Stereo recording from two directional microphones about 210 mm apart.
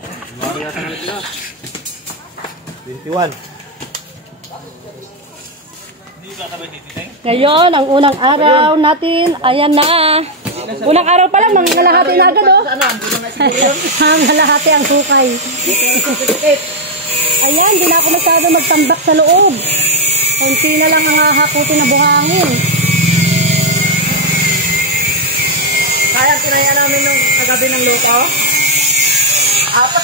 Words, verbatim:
January yata na sila. twenty-one. Ngayon, ang unang araw natin, ayan na. Unang araw pa lang, nangalahati na agad, oh. Nangalahati ang hukay. Ayan, di na ako masyado magtambak sa loob. Kunti na lang ang hahakutin na buhangin. Kaya tinaya namin nung kagabi ng luto. Apat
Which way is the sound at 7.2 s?
25° right (ahead or behind).